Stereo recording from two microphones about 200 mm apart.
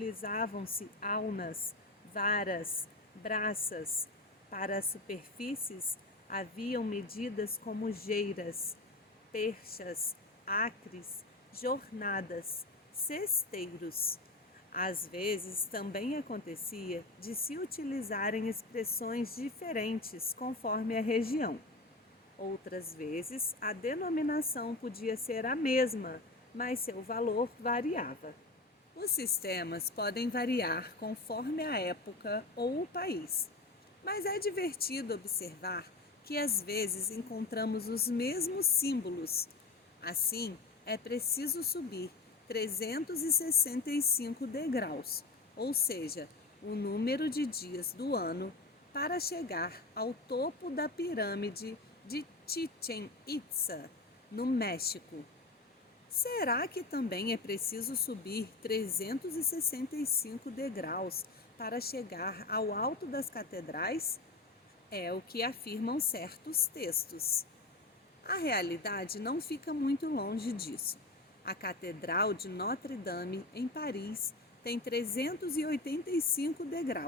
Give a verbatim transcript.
utilizavam-se aunas, varas, braças. Para as superfícies haviam medidas como geiras, perchas, acres, jornadas, cesteiros. Às vezes também acontecia de se utilizarem expressões diferentes conforme a região. Outras vezes a denominação podia ser a mesma, mas seu valor variava. Os sistemas podem variar conforme a época ou o país, mas é divertido observar que às vezes encontramos os mesmos símbolos. Assim, é preciso subir trezentos e sessenta e cinco degraus, ou seja, o número de dias do ano, para chegar ao topo da pirâmide de Chichén Itzá, no México. Será que também é preciso subir trezentos e sessenta e cinco degraus para chegar ao alto das catedrais? É o que afirmam certos textos. A realidade não fica muito longe disso. A Catedral de Notre-Dame, em Paris, tem trezentos e oitenta e cinco degraus.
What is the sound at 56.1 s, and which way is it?
Speech, 50° left (ahead or behind).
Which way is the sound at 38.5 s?
50° left (ahead or behind).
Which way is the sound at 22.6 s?
50° left (ahead or behind).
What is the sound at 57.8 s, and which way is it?
Speech, 50° left (ahead or behind).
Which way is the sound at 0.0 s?
45° left (ahead or behind).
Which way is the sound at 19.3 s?
50° left (ahead or behind).